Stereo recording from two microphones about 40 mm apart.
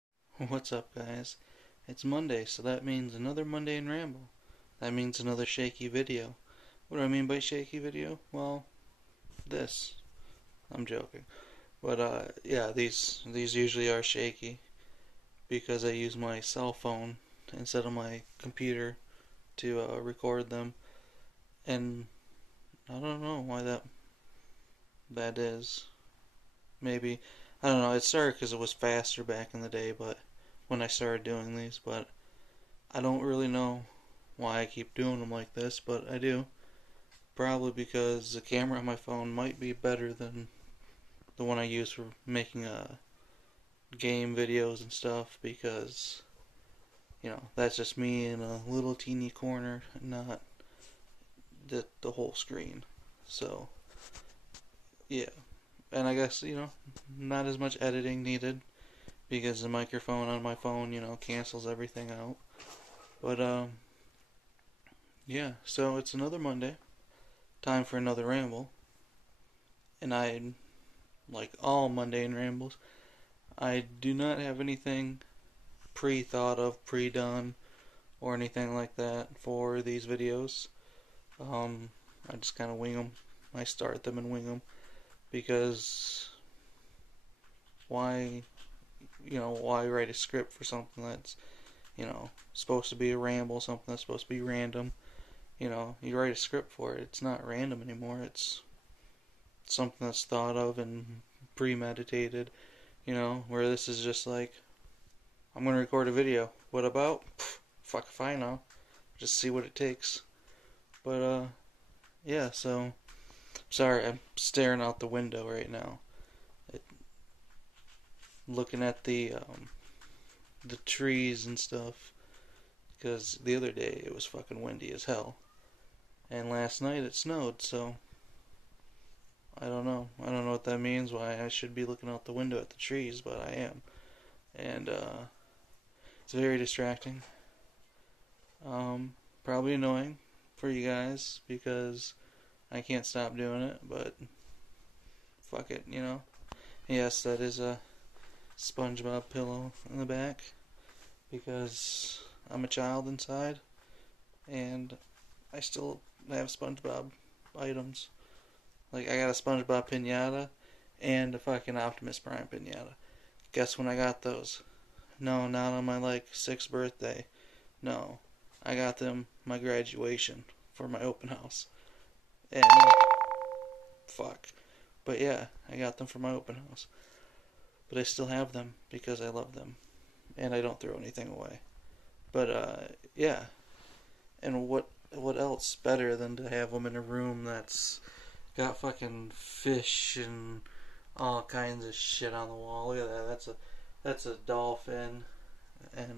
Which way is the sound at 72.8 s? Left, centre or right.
Centre.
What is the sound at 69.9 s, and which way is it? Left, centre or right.
Speech, centre.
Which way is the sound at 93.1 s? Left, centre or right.
Centre.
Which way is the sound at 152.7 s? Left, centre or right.
Centre.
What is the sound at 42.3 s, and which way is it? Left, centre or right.
Speech, centre.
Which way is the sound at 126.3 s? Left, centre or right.
Left.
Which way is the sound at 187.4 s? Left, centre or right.
Left.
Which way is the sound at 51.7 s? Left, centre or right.
Left.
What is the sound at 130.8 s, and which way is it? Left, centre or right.
Speech, centre.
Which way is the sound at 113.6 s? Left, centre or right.
Centre.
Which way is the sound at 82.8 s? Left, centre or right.
Centre.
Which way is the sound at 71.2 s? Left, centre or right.
Centre.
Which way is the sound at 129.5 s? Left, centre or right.
Centre.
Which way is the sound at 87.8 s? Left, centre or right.
Centre.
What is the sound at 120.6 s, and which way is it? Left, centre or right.
Speech, left.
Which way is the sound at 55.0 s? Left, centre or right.
Centre.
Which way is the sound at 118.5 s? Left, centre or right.
Left.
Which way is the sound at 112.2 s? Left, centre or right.
Centre.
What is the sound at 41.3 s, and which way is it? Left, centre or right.
Speech, centre.